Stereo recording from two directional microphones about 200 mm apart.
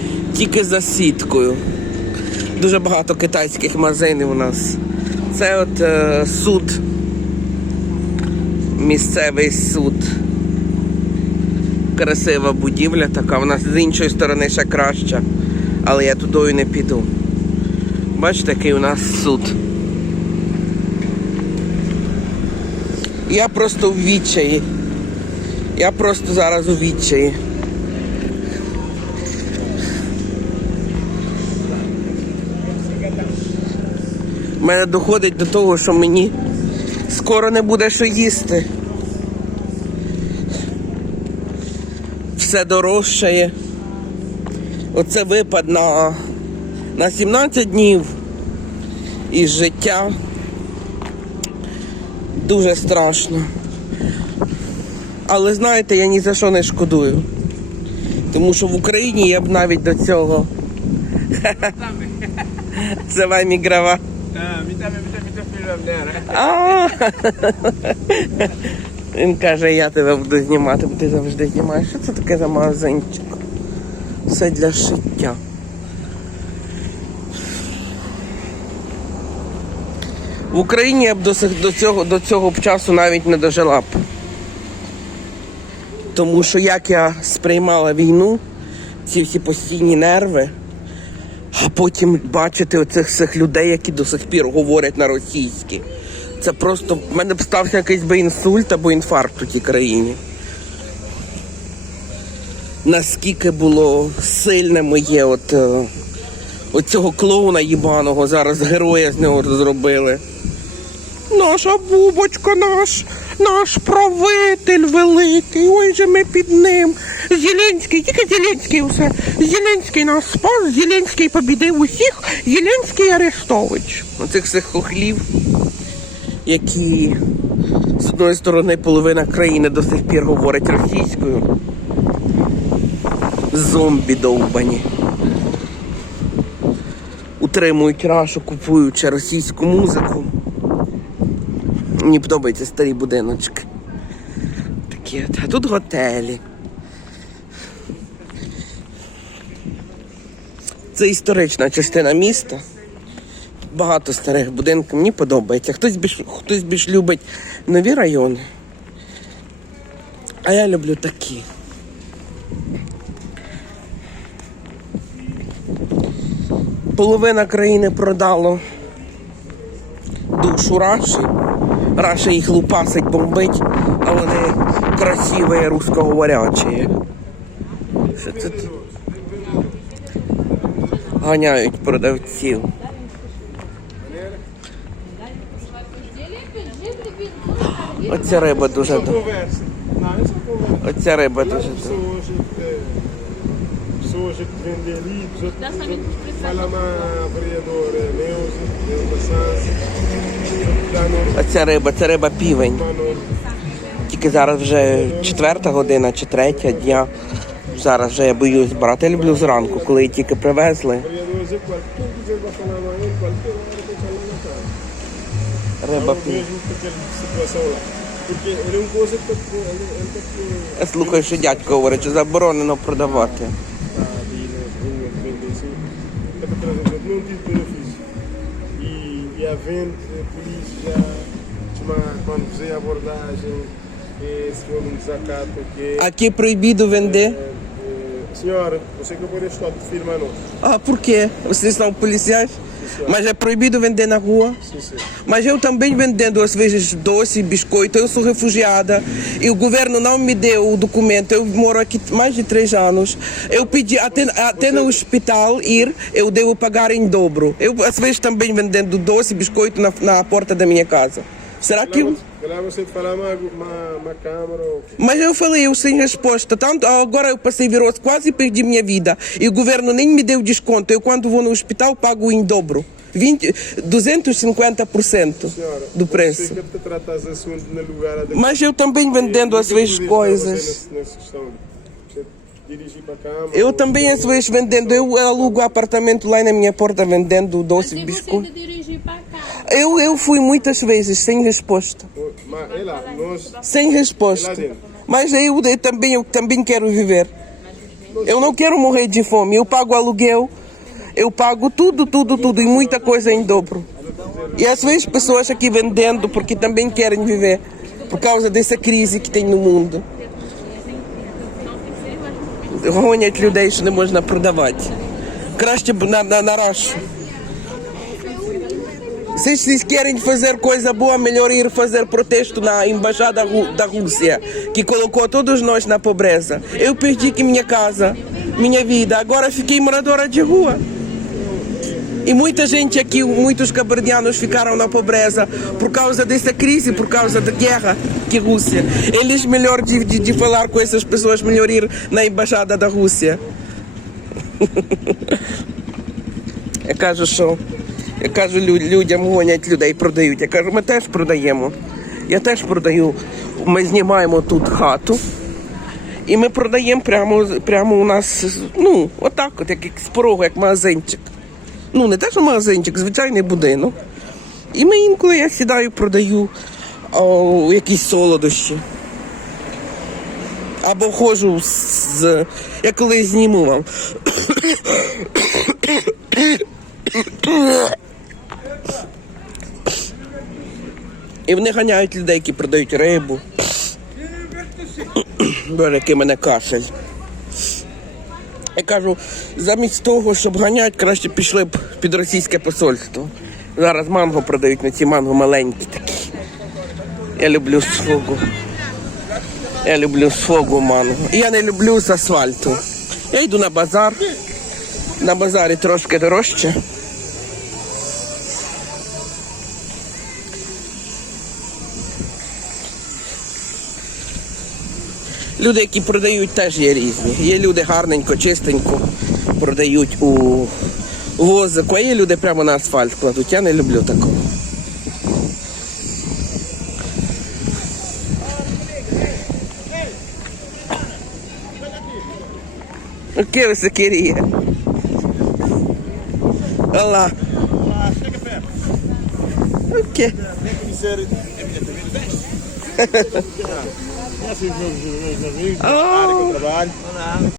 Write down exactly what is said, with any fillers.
тільки за сіткою. Дуже багато китайських магазинів у нас. Це от е, суд, місцевий суд. Красива будівля така, вона з іншої сторони ще краща, але я туди не піду. Бачите, який у нас суд. Я просто в відчаї. Я просто зараз у відчаї. У мене доходить до того, що мені скоро не буде що їсти. Все дорожчає. Оце випад на, на сімнадцять днів із життя. Дуже страшно. Але знаєте, я ні за що не шкодую. Тому що в Україні я б навіть до цього... Це вам ігрова. Він каже, я тебе буду знімати, бо ти завжди знімаєш. Що це таке за магазинчик? Все для шиття. В Україні я б до, до, цього, до цього б часу навіть не дожила б. Тому що як я сприймала війну, ці всі постійні нерви, а потім бачити оцих всіх людей, які до сих пір говорять на російській. Це просто, в мене б стався якийсь би інсульт або інфаркт у тій країні. Наскільки було сильне моє от, от цього клоуна їбаного, зараз героя з нього зробили. Наша Бубочка, наш, наш правитель великий, ой же ми під ним. Зеленський, тільки Зеленський все. Зеленський нас спас, Зеленський побідив усіх, Зеленський Арестович. Оцих всіх хохлів, які з одної сторони половина країни до сих пір говорить російською. Зомбі довбані. Утримують Рашу, купуючи російську музику. Мені подобаються старі будиночки. Такі от. А тут готелі. Це історична частина міста. Багато старих будинків, мені подобається. Хтось більш, хтось більш любить нові райони. А я люблю такі. Половина країни продало душу Раші. Раша їх лупасить, бомбить, а вони красиві, русскоговорячі. Що тут? Ганяють продавців. Оця риба дуже добра. Оця риба дуже добра. Оця риба, це риба півень. Тільки зараз вже четверта година чи третя дня. Зараз вже я боюсь брати. Я люблю зранку, коли її тільки привезли. Риба півень. Я слухаю, що дядько говорить, що заборонено продавати. E a venda, a polícia já, quando fazia abordagem, Aqui é proibido vender? Senhora, você acabou de estar de firma não? Ah, por quê? Vocês são policiais? Sim, mas é proibido vender na rua? Sim, sim. Mas eu também vendendo às vezes doce, biscoito, eu sou refugiada e o governo não me deu o documento, eu moro aqui mais de três anos. Eu pedi até, até no hospital ir, eu devo pagar em dobro. Eu às vezes também vendendo doce, biscoito na, na porta da minha casa. Será que eu... Você falar uma, uma, uma câmera ou... Mas eu falei, eu sem resposta. Tanto, agora eu passei virose, quase perdi minha vida. E o governo nem me deu desconto. Eu quando vou no hospital pago em dobro. vinte, duzentos e cinquenta por cento Senhora, do preço. Você que trata as assuntos no lugar de... Mas eu também vendendo às vezes coisas. Dirigir para a câmara, eu também às vezes vendendo. Eu alugo apartamento lá na minha porta vendendo doce e biscoito. Eu, eu fui muitas vezes sem resposta. Mas, ela, nós... Sem resposta. Mas eu, eu, também, eu também quero viver. Eu não quero morrer de fome. Eu pago aluguel, eu pago tudo, tudo, tudo e muita coisa em dobro. E às vezes pessoas aqui vendendo porque também querem viver por causa dessa crise que tem no mundo. Гонять людей, що не можна продавати. Краще б на, на, на racho. Se vocês querem fazer coisa boa, melhor ir fazer protesto na embaixada da Rússia, que colocou todos nós na pobreza. Eu perdi aqui minha casa, minha vida, agora fiquei moradora de rua. E muita gente aqui, muitos cabo-verdianos ficaram na pobreza por causa dessa crise, por causa da guerra que a Rússia. Eles, melhor de, de, de falar com essas pessoas, melhor ir na embaixada da Rússia. Я кажу, що, я кажу, людям гонять людей, продають. Я кажу, ми теж продаємо. Я теж продаю. Ми знімаємо тут хату. І ми продаємо прямо, прямо у нас, ну, отак, от, як з порогу, як магазинчик. Ну, не те, що магазинчик, звичайний будинок. І ми інколи, я сідаю, продаю о, якісь солодощі. Або ходжу з... Я колись зніму вам. І вони ганяють людей, які продають рибу. Боже, який мене кашель. Я кажу, замість того, щоб ганяти, краще пішли б під російське посольство. Зараз манго продають, на ці манго маленькі такі. Я люблю сфогу. Я люблю сфогу манго. І я не люблю з асфальту. Я йду на базар. На базарі трошки дорожче. Люди, які продають, теж є різні. Є люди гарненько, чистенько продають у возику, а є люди прямо на асфальт кладуть. Я не люблю такого. Окей, você queria? Olha lá. O quê? Oh.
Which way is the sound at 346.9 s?
10° right (ahead or behind).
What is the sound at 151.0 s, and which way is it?
Speech, 35° right (ahead or behind).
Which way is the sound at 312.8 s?
10° right (ahead or behind).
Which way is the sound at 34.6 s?
15° right (ahead or behind).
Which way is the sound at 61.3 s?
10° right (ahead or behind).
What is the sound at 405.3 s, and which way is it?
Speech, 25° right (ahead or behind).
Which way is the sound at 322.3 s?
35° right (ahead or behind).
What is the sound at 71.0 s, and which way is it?
Speech, 10° left (ahead or behind).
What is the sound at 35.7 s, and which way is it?
Speech, 15° right (ahead or behind).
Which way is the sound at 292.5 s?
Centre (ahead or behind).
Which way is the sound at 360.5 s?
20° right (ahead or behind).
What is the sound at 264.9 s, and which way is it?
A man's voice, 40° right (ahead or behind).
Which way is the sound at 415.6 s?
25° right (ahead or behind).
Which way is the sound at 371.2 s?
25° right (ahead or behind).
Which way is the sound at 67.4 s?
10° left (ahead or behind).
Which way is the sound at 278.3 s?
40° right (ahead or behind).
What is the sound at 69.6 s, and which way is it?
Speech, 15° right (ahead or behind).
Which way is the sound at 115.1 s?
20° right (ahead or behind).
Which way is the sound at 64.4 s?
5° left (ahead or behind).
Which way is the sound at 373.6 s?
45° right (ahead or behind).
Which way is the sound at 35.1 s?
30° right (ahead or behind).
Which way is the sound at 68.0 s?
5° right (ahead or behind).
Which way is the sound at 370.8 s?
35° right (ahead or behind).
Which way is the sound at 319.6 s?
15° right (ahead or behind).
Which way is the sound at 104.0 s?
35° right (ahead or behind).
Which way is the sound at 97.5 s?
5° left (ahead or behind).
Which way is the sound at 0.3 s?
30° right (ahead or behind).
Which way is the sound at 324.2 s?
90° right.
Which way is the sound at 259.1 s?
50° right (ahead or behind).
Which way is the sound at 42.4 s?
25° right (ahead or behind).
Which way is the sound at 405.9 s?
5° right (ahead or behind).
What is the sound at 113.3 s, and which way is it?
Speech, centre (ahead or behind).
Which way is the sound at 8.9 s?
5° right (ahead or behind).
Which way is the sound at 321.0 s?
25° right (ahead or behind).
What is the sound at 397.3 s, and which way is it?
A man's voice, 5° right (ahead or behind).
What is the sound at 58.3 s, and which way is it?
Speech, 30° right (ahead or behind).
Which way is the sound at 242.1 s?
30° right (ahead or behind).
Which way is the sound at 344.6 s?
30° right (ahead or behind).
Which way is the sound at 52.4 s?
30° right (ahead or behind).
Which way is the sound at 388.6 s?
30° right (ahead or behind).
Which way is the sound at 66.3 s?
15° right (ahead or behind).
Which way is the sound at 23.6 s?
20° right (ahead or behind).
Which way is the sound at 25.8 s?
25° right (ahead or behind).